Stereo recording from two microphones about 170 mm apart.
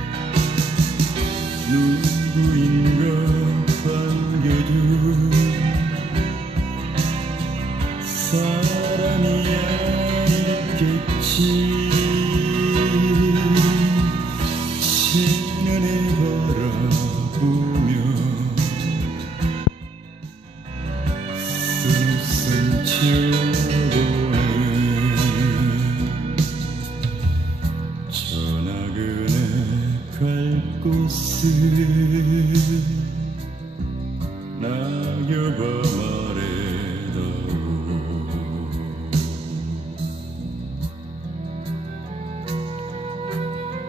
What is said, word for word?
누구인가 반겨도 사람이야 있겠지. 지난해 바라보며 쓴웃음 지어보네. 전화그네 갈 곳은 낙엽아 말해다오.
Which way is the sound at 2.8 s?
40° right (ahead or behind).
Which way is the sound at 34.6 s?
40° right (ahead or behind).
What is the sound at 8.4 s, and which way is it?
Music, 40° right (ahead or behind).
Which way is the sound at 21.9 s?
35° right (ahead or behind).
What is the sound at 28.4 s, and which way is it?
Music, 35° right (ahead or behind).